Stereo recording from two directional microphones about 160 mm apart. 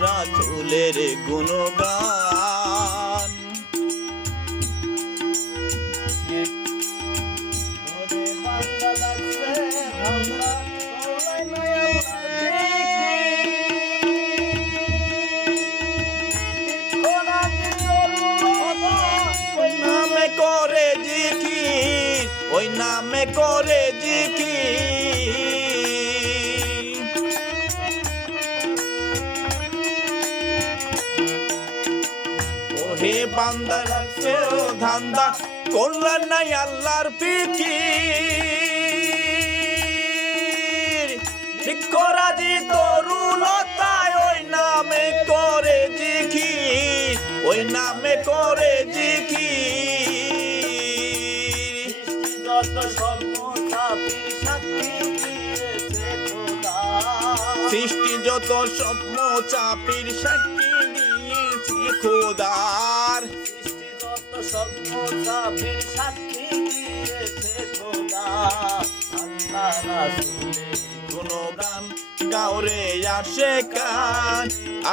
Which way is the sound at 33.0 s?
5° left (ahead or behind).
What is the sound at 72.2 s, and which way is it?
Music, 5° right (ahead or behind).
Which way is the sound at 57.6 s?
Centre (ahead or behind).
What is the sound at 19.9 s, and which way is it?
Music, 5° right (ahead or behind).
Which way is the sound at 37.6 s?
5° left (ahead or behind).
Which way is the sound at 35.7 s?
Centre (ahead or behind).